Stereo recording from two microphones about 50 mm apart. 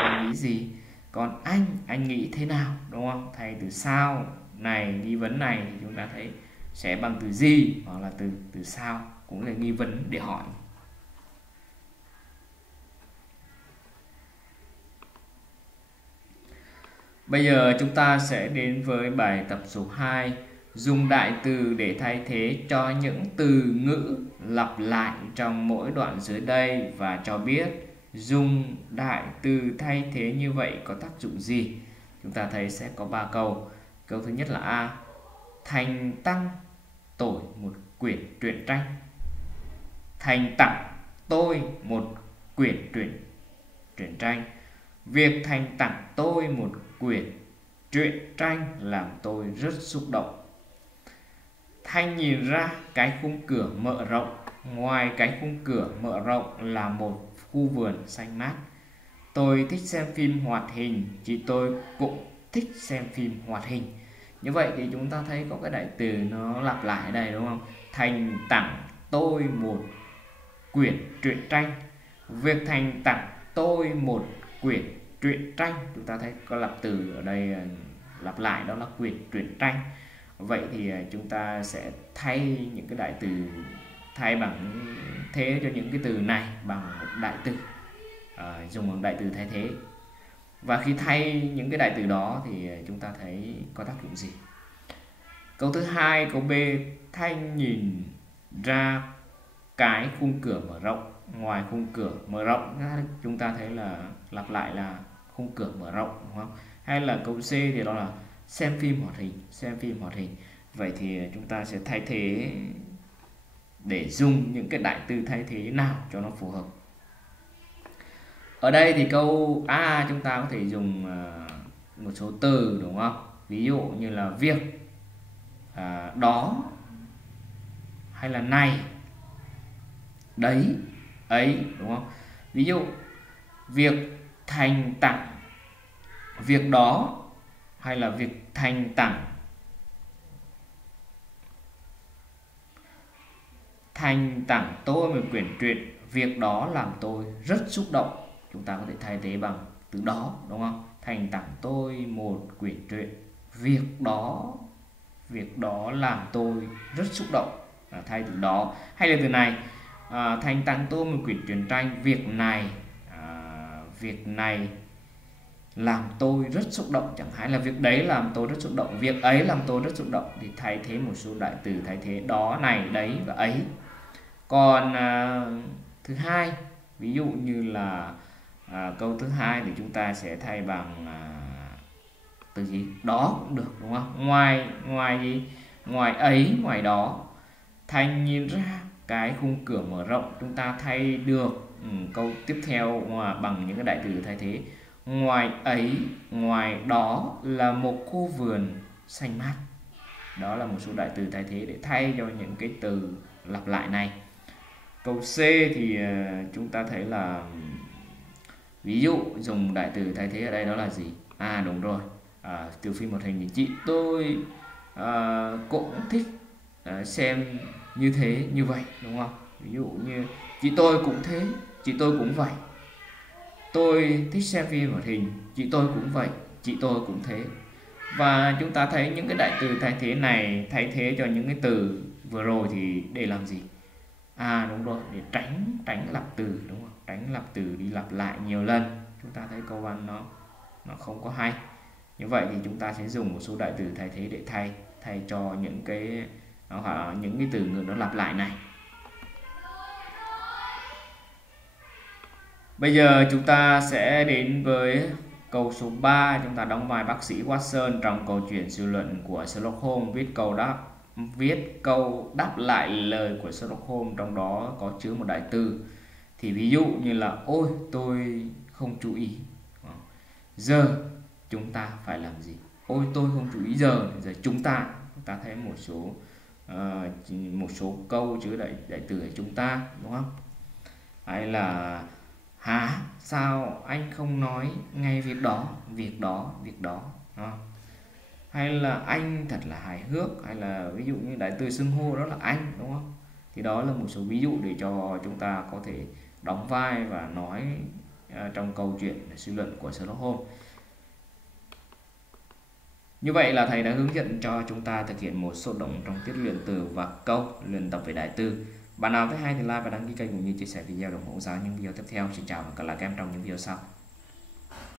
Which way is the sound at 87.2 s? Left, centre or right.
Centre.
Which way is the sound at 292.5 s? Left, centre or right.
Centre.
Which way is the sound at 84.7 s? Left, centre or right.
Left.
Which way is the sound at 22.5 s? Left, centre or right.
Centre.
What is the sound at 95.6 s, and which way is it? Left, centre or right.
Speech, centre.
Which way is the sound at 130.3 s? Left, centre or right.
Centre.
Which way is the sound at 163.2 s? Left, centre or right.
Centre.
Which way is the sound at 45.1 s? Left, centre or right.
Centre.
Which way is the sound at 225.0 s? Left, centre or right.
Centre.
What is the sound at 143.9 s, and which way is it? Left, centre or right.
A man's voice, centre.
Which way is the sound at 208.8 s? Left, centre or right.
Centre.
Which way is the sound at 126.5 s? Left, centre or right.
Centre.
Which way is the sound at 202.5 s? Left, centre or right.
Centre.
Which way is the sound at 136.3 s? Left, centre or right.
Centre.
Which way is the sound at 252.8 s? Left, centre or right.
Centre.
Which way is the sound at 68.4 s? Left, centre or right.
Centre.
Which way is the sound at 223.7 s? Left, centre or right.
Centre.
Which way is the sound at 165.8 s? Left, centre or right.
Centre.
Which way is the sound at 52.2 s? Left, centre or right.
Centre.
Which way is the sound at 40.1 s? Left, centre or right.
Centre.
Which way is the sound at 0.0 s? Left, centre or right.
Centre.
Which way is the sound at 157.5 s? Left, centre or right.
Centre.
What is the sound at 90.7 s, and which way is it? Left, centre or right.
Speech, centre.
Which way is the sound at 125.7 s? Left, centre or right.
Centre.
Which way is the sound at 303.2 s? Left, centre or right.
Centre.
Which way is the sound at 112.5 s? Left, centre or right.
Centre.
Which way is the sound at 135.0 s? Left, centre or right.
Centre.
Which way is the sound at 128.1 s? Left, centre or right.
Centre.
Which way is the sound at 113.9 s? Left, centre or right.
Centre.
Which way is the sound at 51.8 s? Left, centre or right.
Centre.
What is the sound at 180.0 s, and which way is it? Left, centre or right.
Speech, centre.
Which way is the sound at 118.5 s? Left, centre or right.
Centre.